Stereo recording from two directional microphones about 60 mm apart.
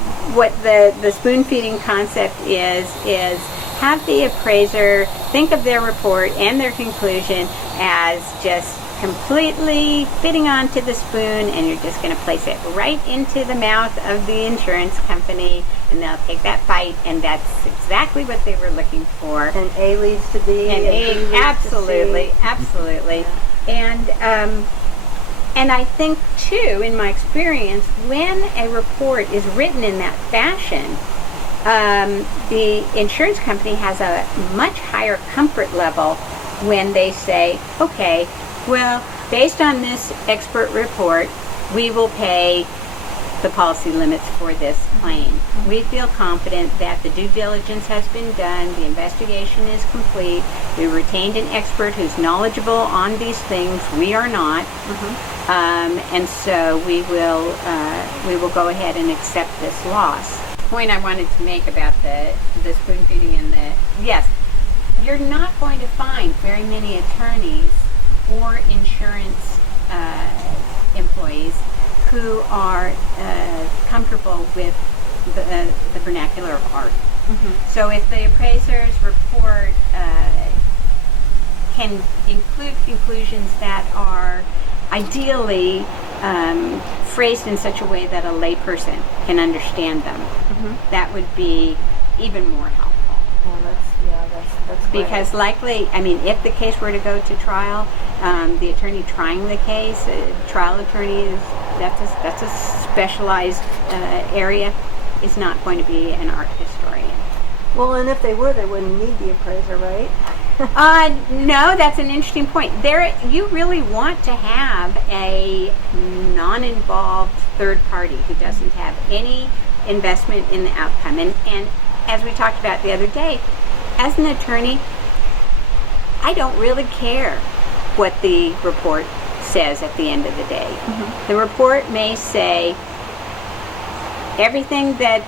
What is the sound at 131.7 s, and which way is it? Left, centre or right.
A woman's voice, left.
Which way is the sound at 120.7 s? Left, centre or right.
Left.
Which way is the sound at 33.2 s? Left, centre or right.
Centre.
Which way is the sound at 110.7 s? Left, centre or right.
Left.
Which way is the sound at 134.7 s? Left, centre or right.
Left.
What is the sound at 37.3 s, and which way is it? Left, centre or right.
A woman's voice, centre.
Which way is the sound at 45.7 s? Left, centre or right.
Left.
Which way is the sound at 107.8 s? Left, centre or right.
Right.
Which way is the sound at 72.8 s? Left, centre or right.
Centre.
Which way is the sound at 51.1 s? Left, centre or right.
Left.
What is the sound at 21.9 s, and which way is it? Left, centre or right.
Speech, centre.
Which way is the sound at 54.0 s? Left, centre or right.
Centre.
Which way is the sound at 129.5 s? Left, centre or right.
Left.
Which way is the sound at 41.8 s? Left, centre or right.
Centre.